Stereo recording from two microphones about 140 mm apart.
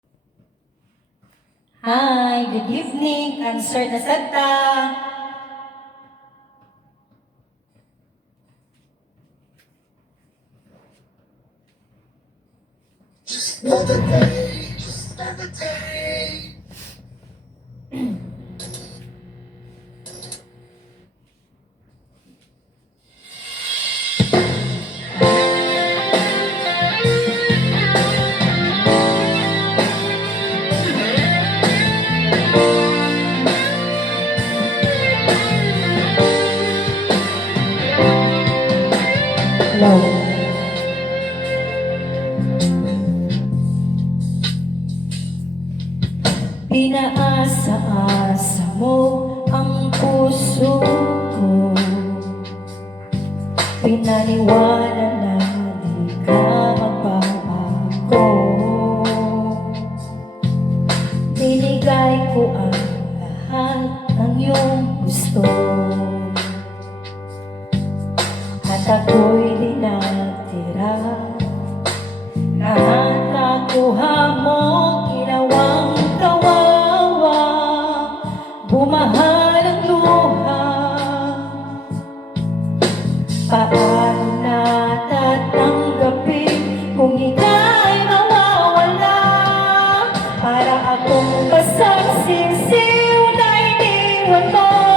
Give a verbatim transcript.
Hi, good evening. Cancer na sagta. Just another day, just another day. Hello. Pinaasa-asa mo ang puso ko, pinaniwala na di ka magbabago. Binigay ko ang lahat ng iyong gusto, at ako'y di natira. Lahat nakuha mo, ginawang kawawa, bumaha ng luha. Paano na tatanggapin kung ika'y mawawala? Para akong basang sisi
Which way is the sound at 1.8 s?
30° left (ahead or behind).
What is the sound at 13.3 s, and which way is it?
Music, 35° left (ahead or behind).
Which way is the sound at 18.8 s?
15° left (ahead or behind).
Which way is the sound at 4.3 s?
15° left (ahead or behind).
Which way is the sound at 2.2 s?
30° left (ahead or behind).